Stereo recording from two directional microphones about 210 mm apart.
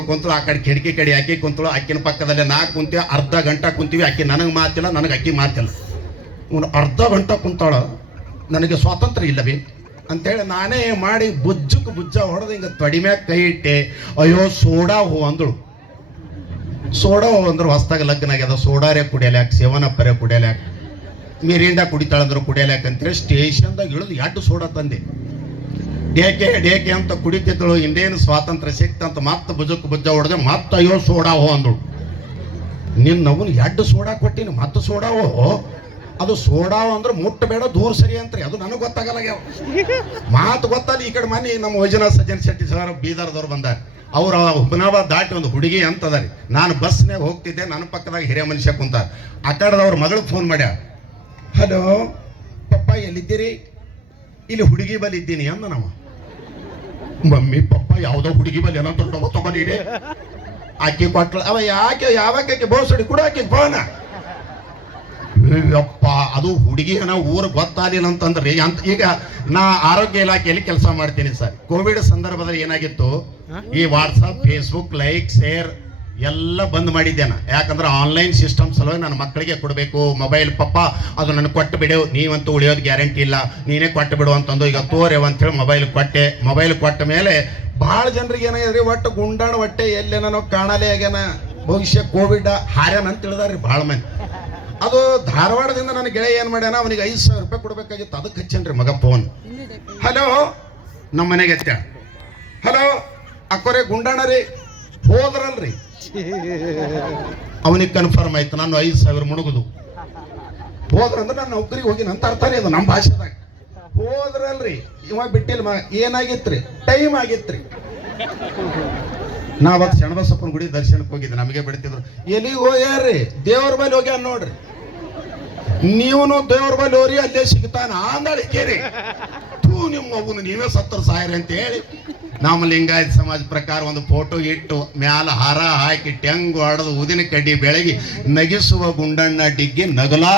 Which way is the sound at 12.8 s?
40° left (ahead or behind).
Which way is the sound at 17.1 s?
30° left (ahead or behind).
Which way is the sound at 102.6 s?
50° left (ahead or behind).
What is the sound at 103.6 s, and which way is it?
A man's voice, 30° left (ahead or behind).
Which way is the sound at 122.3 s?
25° left (ahead or behind).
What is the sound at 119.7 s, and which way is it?
A man's voice, 10° left (ahead or behind).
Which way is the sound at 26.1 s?
30° left (ahead or behind).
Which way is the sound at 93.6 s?
35° left (ahead or behind).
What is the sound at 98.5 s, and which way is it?
Speech, 35° left (ahead or behind).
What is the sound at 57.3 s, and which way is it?
Speech, 35° left (ahead or behind).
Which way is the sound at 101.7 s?
50° left (ahead or behind).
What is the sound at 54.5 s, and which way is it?
Speech, 40° left (ahead or behind).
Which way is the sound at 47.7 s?
30° left (ahead or behind).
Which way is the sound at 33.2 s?
30° left (ahead or behind).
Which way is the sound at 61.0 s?
35° left (ahead or behind).